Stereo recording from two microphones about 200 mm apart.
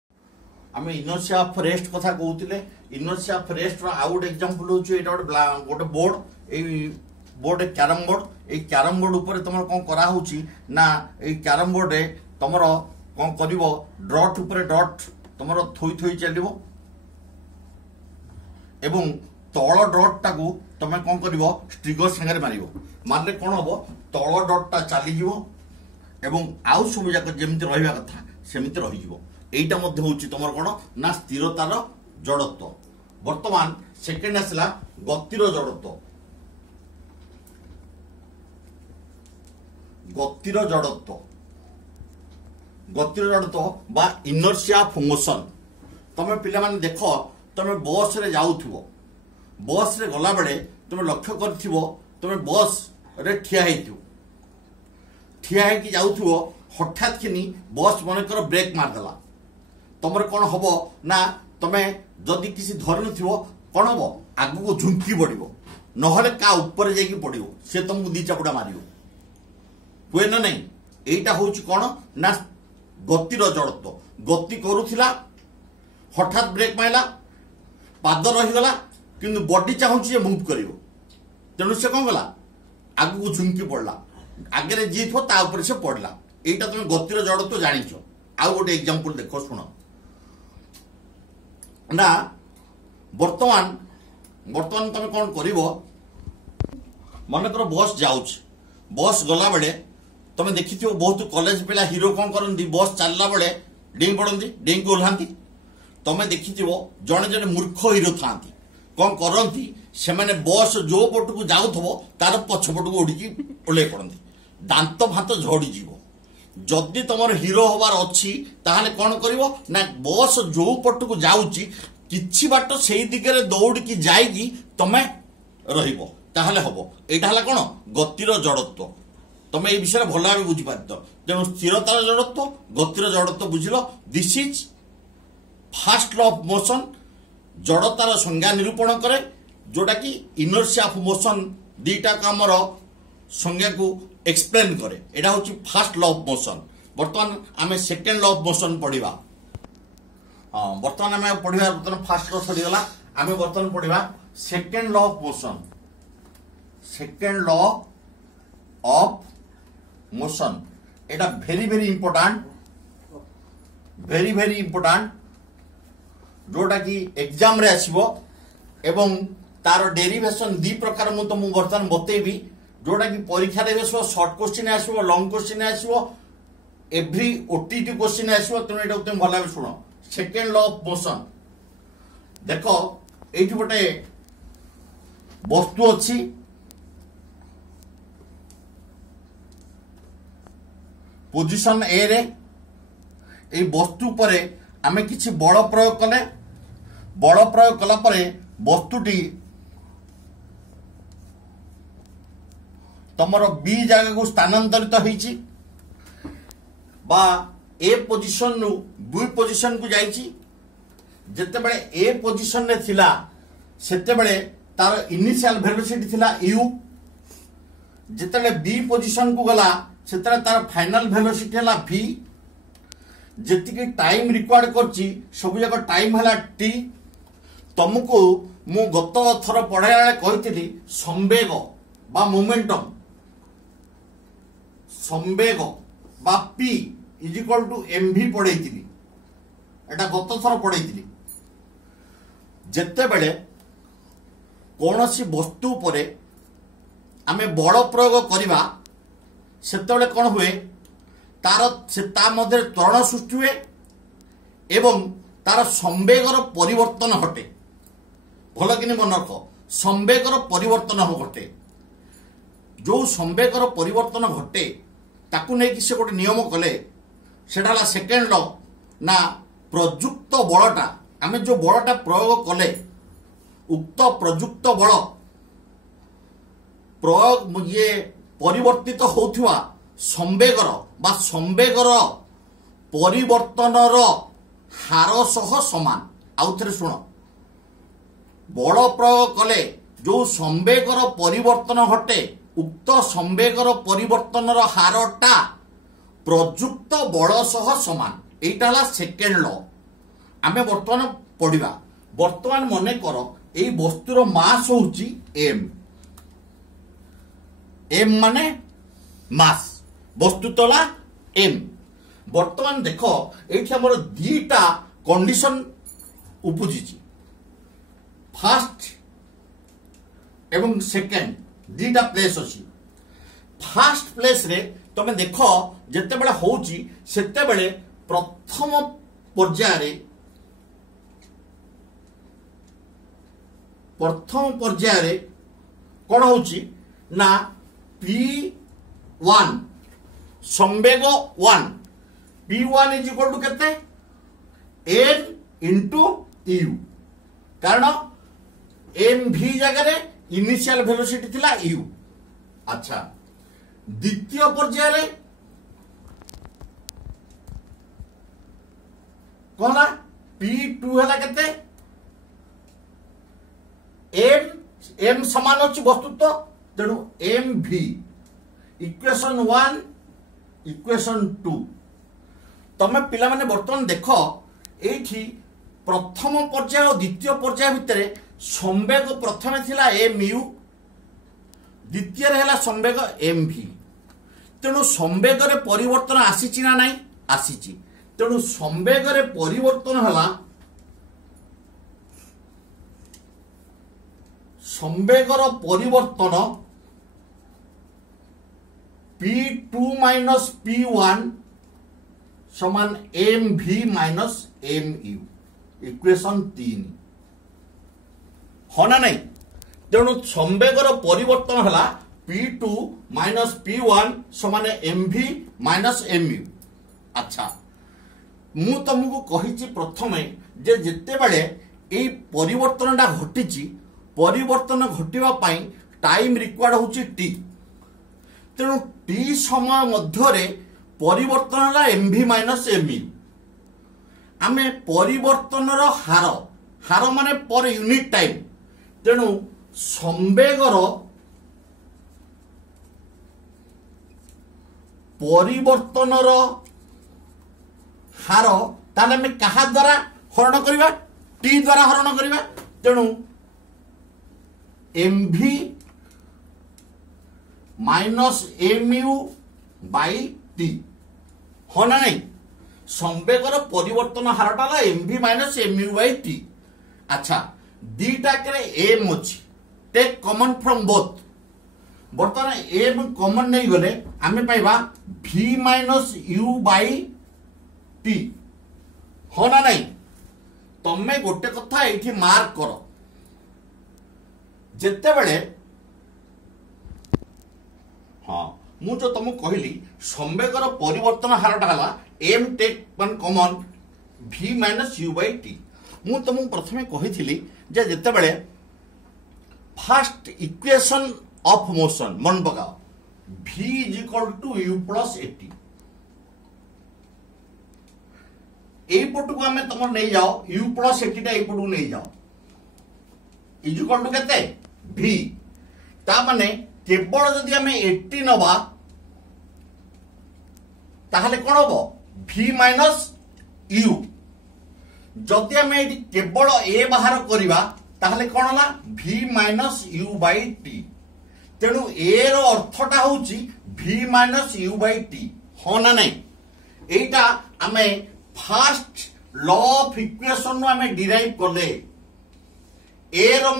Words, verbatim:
आम inertia of rest कथा कहते इनर्शिया ऑफ रेस्ट आउ गोटे एग्जांपल होचे एटा गोटे गोटे बोर्ड ए बोर्ड कैरम बोर्ड ए कैरम बोर्ड ऊपर तुम कौन करा होची ना ए कैरम बोर्ड रे तुमर कौन करिवो डॉट ऊपर डॉट तुमर थोई थोई चलिवो एवं तल डॉट टाकू तुम कौन करिवो स्ट्रिगर संगे मारिवो मारले कौन हबो तल डॉट टा चली जीवो एवं आउ सब जाक जेमति रहिबा कथा सेमिति रहि जीवो एटा मध्ये होची तुमर कोन ना स्थिरतार जड़त्व। वर्तमान सेकेंड आसला गतिर जड़त्व। गतिर जड़त्व गतिर जड़त्व बा इनर्शिया ऑफ मोशन। तुम पिला माने देख तुम बस रे जाउथबो बस रे गला बेले तुम लक्ष्य करथिबो तुम बस रे ठिया हेइथु ठिया हे कि जाउथबो हठात किनी बस मनकर ब्रेक मार देला तुमर कौन हम ना तुम जदि किसी धरन थो कौन हम आग को झुंकी पड़ो ना का ऊपर जाकि पड़ो सी तुमको दी चापुड़ा मार हुए ना नहीं यहीटा हूँ कौन ना गतिर जड़त्व गति करुला हठात ब्रेक मारला पाद रहीगला किंतु बॉडी चाहूँ मुव कर तेणु से कौन गला आग को झुंकी पड़ला आगे जी थो तापर से पड़ला यहीटा तुम गतिर जड़त्व जानिच। आउ गोटे एग्जांपल देख शुण ना वर्तमान वर्तमान तुम कौन कर मनकर बस जाऊच बस गला बेले तुम देखी बहुत कॉलेज पिला हीरो कौन करती बस चलला बेले डेई पड़ती डेई को ओह्लांती तुम देखी जड़े जड़े मूर्ख हीरो था कौन करती से मैंने बस जो पट को जाऊ तार पछपट को उड़ी ओल्ले पड़ती दांत भात झड़ी जदि तुम हीरो हबार अच्छी ताहले कौन करिवो ना बस जो पट को जाऊची किछि बाट सेई दिगरे दौड़ की जाएगी तमे रहिबो ताहले हबो एटा हला कोन गतिर जड़त्व। तुम ए विषय भल भाव बुझी पारत तेणु स्थिरतार जड़त्व गतिर जड़त्व बुझिलो this is fast law of motion जड़तार संज्ञा निरूपण करे जोटा कि इनर्शिया ऑफ मोशन दीटा कामर संज्ञा को एक्सप्लेन करे एटा होची फास्ट लॉ ऑफ मोशन। वर्तमान आमे सेकेंड लॉ ऑफ मोशन पढ़िबा हां वर्तमान आमे पढ़िबा वर्तमान फास्ट लॉ सरी गला आमे वर्तमान पढ़िबा second law of motion second law of motion Etah very very important very very important जोटा कि एग्जाम रे आसीबो एवं तार डेरिवेशन दी प्रकार मु तुम वर्तमान बतेबी जोटा कि परीक्षा रे आसो शॉर्ट क्वेश्चन आसो लॉन्ग क्वेश्चन आसो एवरी ओटीटी क्वेश्चन आसो तेणु एटा तुम भल भाव शुण सेकेंड लॉ ऑफ मोशन देख ये गोटे वस्तु अच्छी पोजिशन ए रे ए वस्तु पर आमे किछि बल प्रयोग कले बल प्रयोग कला परे वस्तुटी तमर बी जगह को स्थानांतरित होईची बा ए पोजिशन नु बी पोजिशन को जाईची जेते बेले ए पोजिशन रे थिला सेते बेले तार इनिशियल वेलोसिटी थिला u जेते बेले बी पोजिशन को गला सेते तार फाइनल वेलोसिटी हला v जेति के टाइम रिक्वायर्ड करची सब जगह टाइम हला t तुमको मु गत थर पढ़ाया कहितली संवेग बा मोमेंटम संवेग बा p is equal to mv पढ़ाई एटा गत थर पढ़ाई जेते बेले कौनसी वस्तु परे आमे बल प्रयोग करिबा सेते बेले कोन हुए तार से ता मध्य त्वरण सृष्टि हुए एवं तार संवेगर परिवर्तन हटे भल कि मन रख संवेगर परिवर्तन घटे जो संवेगर परिवर्तन घटे ताकू नहीं कि से गोटे नियम कले सेटा सेकेंड लॉ ना प्रयुक्त बलटा आमे जो बलटा प्रयोग कले उक्त प्रयुक्त बल प्रयोग ये परिवर्तित होथुआ संवेगर बा संवेगर परिवर्तनर हार सह समान आउ थे शुण बल प्रयोग कले जो संवेगर परिवर्तन घटे उक्त संवेगर परिवर्तन हारटा प्रयुक्त बल सह समान। एटा हला सेकेंड लॉ। आमे वर्तमान पढ़िबा। वर्तमान मने कर एई वस्तुर मास होउची m। m माने मास वस्तु तला m। वर्तमान देखो एठी हमर दीटा कंडीशन उपजिची फर्स्ट एवं सेकेंड दीटा प्लेस अछि। फर्स्ट प्लेस रे तमे देखो जते बेला होउची सेते बेले प्रथम पर्याय रे प्रथम पर्याय रे कोन होउची ना पी वन संवेग one P one is equal to केते n इंटू u कारण एम भी जगह इनिशियल वेलोसिटी थिला u। अच्छा द्वितीय पर्याय रे कहला पी टू हला केते m m समान अछि वस्तुत्व तेणु एम भी इक्वेशन वन इक्वेशन टू। तमे पिला माने वर्तमान देखो एठी प्रथम पर्याय और द्वितीय पर्याय भितर संवेग प्रथमे थिला एम यू द्वितीय रे हला संवेग एम भी। तेणु संवेग रे परिवर्तन आसीची ना नाही आसीची। तेणु संवेग रे परिवर्तन हला संवेगर परिवर्तन P to minus P one समान एम भी माइनस एम यू इक्वेशन तीन होना नहीं। तेणु संवेगर परिवर्तन हला P to minus P one समान एम भी माइनस एम यू। अच्छा मु तुमको कही प्रथमे जे जेते बेले एई परिवर्तनटा घटिची परिवर्तन घटिबा पई टाइम रिक्वायर्ड होची टी। तेणु टी समय मध्य रे परिवर्तन हला एम भी माइनस एम यू। आमे परिवर्तन रो हार हार माने पर यूनिट टाइम। तेणु संवेगर परिवर्तन रो हार ताले आमे कहा द्वारा हरण करिबा टी द्वारा हरण करिबा। तेणु एम भी minus M you by T होना नहीं। संवेगर परिवर्तन हारटा एम भी minus M you by T. अच्छा दीटा के एम अच्छी टेक कॉमन फ्रॉम बोथ। बर्तमान एम कॉमन नहीं गले आमे पाइबा भी माइनस यू बाई टी होना नहीं। तमे गोटे कथा एठी मार्क करो जेते बेले हाँ मु जो तुमको कहली संवेगर परिवर्तन हारटा हला एम टेक वन कॉमन भी माइनस यू बाई टी। मु तुमको प्रथमे कही जे जेते बेले फर्स्ट इक्वेशन ऑफ मोशन मन पकाओ v is equal to you plus eighty. एई पटु को आमे तुम नहीं जाओ u प्लस एटी टा एई पटु नहीं जाओ इज इक्वल टू केते v। ता माने केवल जदि आमे एटी नबा ताहले कोन होबो v माइनस u। जदि आमे एटी केवल a बाहर करिबा ताहले कोन होला v minus u by t। तेणु a रो अर्थटा होउची v minus u by t होना नहीं। एटा आमे first law of equation no आमे डिराइव करले a रो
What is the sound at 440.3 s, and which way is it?
Speech, 15° right (ahead or behind).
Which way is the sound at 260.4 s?
25° right (ahead or behind).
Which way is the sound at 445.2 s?
35° right (ahead or behind).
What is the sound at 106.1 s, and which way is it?
Speech, 35° right (ahead or behind).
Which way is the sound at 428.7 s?
15° right (ahead or behind).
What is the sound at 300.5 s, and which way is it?
Speech, 20° right (ahead or behind).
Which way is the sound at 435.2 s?
40° right (ahead or behind).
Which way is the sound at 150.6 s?
20° right (ahead or behind).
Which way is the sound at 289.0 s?
20° right (ahead or behind).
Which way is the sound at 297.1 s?
20° right (ahead or behind).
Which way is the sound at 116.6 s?
30° right (ahead or behind).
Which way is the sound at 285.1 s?
20° right (ahead or behind).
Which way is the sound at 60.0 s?
25° right (ahead or behind).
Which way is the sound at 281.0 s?
25° right (ahead or behind).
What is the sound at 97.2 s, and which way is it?
A man's voice, 30° right (ahead or behind).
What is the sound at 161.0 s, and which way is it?
Speech, 20° right (ahead or behind).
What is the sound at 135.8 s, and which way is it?
Speech, 35° right (ahead or behind).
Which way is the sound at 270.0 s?
25° right (ahead or behind).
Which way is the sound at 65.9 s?
20° right (ahead or behind).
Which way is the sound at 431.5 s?
20° right (ahead or behind).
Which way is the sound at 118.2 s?
25° right (ahead or behind).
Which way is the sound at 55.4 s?
25° right (ahead or behind).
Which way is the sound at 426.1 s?
20° right (ahead or behind).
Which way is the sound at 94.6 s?
20° right (ahead or behind).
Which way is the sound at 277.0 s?
25° right (ahead or behind).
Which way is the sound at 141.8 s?
35° right (ahead or behind).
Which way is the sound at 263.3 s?
20° right (ahead or behind).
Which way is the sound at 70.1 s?
20° right (ahead or behind).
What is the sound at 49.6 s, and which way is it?
A man's voice, 25° right (ahead or behind).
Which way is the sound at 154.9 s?
20° right (ahead or behind).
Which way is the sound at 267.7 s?
20° right (ahead or behind).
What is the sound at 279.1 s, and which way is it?
Speech, 20° right (ahead or behind).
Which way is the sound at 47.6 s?
30° right (ahead or behind).